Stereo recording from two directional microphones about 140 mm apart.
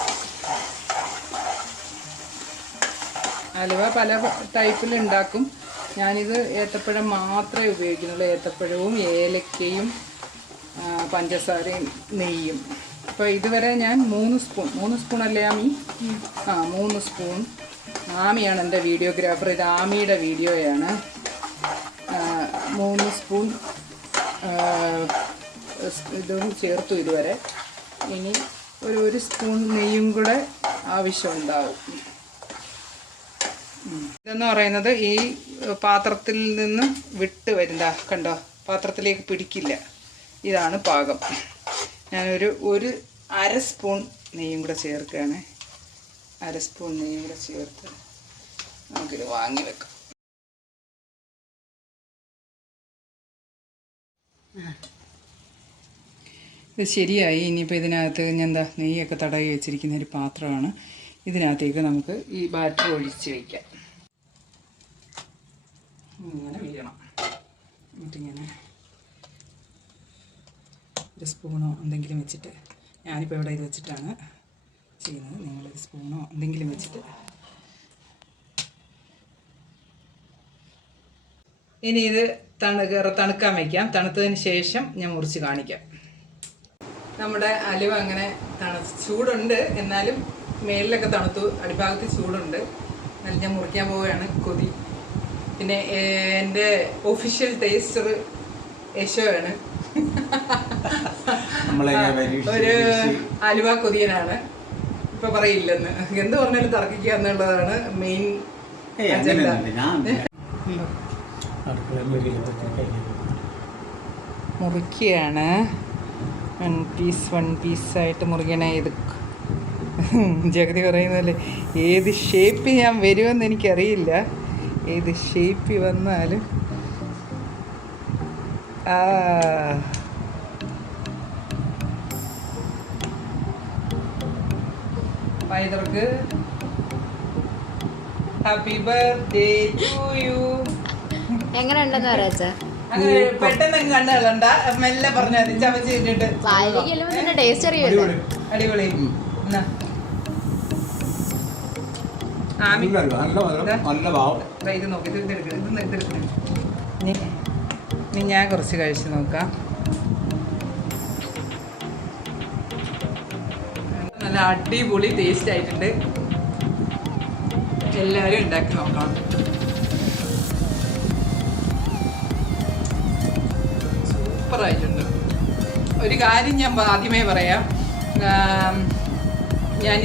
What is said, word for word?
അലുവ പല ടൈപ്പിൽ ഉണ്ടാക്കും. ഞാനിത് ഏത്തപ്പഴം മാത്രമേ ഉപയോഗിക്കുന്നുള്ളൂ. ഏത്തപ്പഴവും ഏലക്കയും പഞ്ചസാരയും നെയ്യും. അപ്പോൾ ഇതുവരെ ഞാൻ മൂന്ന് സ്പൂൺ മൂന്ന് സ്പൂൺ അല്ലേ ആമി? ആ മൂന്ന് സ്പൂൺ. ആമിയാണ് എൻ്റെ വീഡിയോഗ്രാഫർ. ഇത് ആമിയുടെ വീഡിയോയാണ്. മൂന്ന് സ്പൂൺ ഇതും ചേർത്തു ഇതുവരെ. ഇനി ഒരു ഒരു സ്പൂൺ നെയ്യും കൂടെ ആവശ്യമുണ്ടാവും. ഇതെന്ന് പറയുന്നത് ഈ പാത്രത്തിൽ നിന്ന് വിട്ട് വരുന്ന കണ്ടോ, പാത്രത്തിലേക്ക് പിടിക്കില്ല. ഇതാണ് പാകം. ഞാനൊരു ഒരു അര സ്പൂൺ നെയ്യും കൂടെ ചേർക്കുകയാണ്. അര സ്പൂൺ നെയ്യും കൂടെ ചേർത്ത് നമുക്കിത് വാങ്ങി വെക്കാം. ഇത് ശരിയായി. ഇനിയിപ്പോൾ ഇതിനകത്ത് ഞാൻ എന്താ നെയ്യൊക്കെ തടവി വെച്ചിരിക്കുന്ന ഒരു പാത്രമാണ്. ഇതിനകത്തേക്ക് നമുക്ക് ഈ ബാറ്റർ ഒഴിച്ച് വയ്ക്കാം. ഇങ്ങനെ വീഴണം. എന്നിട്ടിങ്ങനെ ഒരു സ്പൂണോ എന്തെങ്കിലും വെച്ചിട്ട്, ഞാനിപ്പോൾ ഇവിടെ ഇത് വെച്ചിട്ടാണ് ചെയ്യുന്നത്. നിങ്ങളൊരു സ്പൂണോ എന്തെങ്കിലും വെച്ചിട്ട്. ഇനി ഇത് തണു തണുക്കാൻ വയ്ക്കാം. തണുത്തതിന് ശേഷം ഞാൻ മുറിച്ച് കാണിക്കാം. നമ്മുടെ അലുവ അങ്ങനെ തണു ചൂടുണ്ട്, എന്നാലും മേലിലൊക്കെ തണുത്തു, അടിഭാഗത്ത് ചൂടുണ്ട്. എന്നാലും ഞാൻ മുറിക്കാൻ പോവുകയാണ്. കൊതി. പിന്നെ എൻ്റെ ഒഫീഷ്യൽ ടേസ്റ്റർ യശോയാണ്. ഒരു അലുവ കൊതിയനാണ്. ഇപ്പൊ പറയില്ലെന്ന്, എന്ത് പറഞ്ഞാലും തർക്കിക്കുക എന്നുള്ളതാണ് main agenda. മുറിക്കുകയാണ്. One piece one പീസായിട്ട് മുറിക്കണേ. ഇത് ജഗതി പറയുന്നല്ലേ, ഏത് ഷേപ്പ് ഞാൻ വരുമെന്ന് എനിക്കറിയില്ല. ഏത് ഷേപ്പ് വന്നാലും ആ പൈതർക്ക് ഹാപ്പി ബർത്ത്ഡേ ടു യു. എങ്ങനെ ഉണ്ടെന്ന് പറയാ? അങ്ങനെ പെട്ടെന്ന് കണ്ടല്ല, മെല്ലെ പറഞ്ഞാൽ മതി. ചവച്ച് കഴിഞ്ഞിട്ട് ടേസ്റ്റ് അറിയുമല്ലോ. അടിപൊളി. ഇത് നോക്കി ഇതെടുക്കണം, ഇതെടുക്കണം. ഇനി ഞാൻ കുറച്ച് കഴിച്ച് നോക്കാം. നല്ല അടിപൊളി ടേസ്റ്റ് ആയിട്ടുണ്ട്. എല്ലാവരും ഉണ്ടാക്കി നോക്കാം. സൂപ്പറായിട്ടുണ്ട്. ഒരു കാര്യം ഞാൻ ആദ്യമേ പറയാം, ഞാൻ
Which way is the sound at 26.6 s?
35° right (ahead or behind).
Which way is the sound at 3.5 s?
40° right (ahead or behind).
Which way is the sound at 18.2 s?
35° right (ahead or behind).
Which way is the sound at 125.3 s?
20° right (ahead or behind).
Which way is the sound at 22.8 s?
25° right (ahead or behind).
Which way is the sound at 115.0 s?
20° right (ahead or behind).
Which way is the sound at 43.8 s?
15° right (ahead or behind).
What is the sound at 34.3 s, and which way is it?
Speech, 20° right (ahead or behind).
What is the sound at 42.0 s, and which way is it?
Speech, 15° right (ahead or behind).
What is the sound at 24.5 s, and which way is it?
Speech, 35° right (ahead or behind).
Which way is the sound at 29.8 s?
25° right (ahead or behind).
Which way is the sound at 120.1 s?
15° right (ahead or behind).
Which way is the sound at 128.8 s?
25° right (ahead or behind).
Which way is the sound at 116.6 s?
15° right (ahead or behind).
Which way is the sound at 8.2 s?
40° right (ahead or behind).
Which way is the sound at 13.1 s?
25° right (ahead or behind).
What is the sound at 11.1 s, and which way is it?
Speech, 25° right (ahead or behind).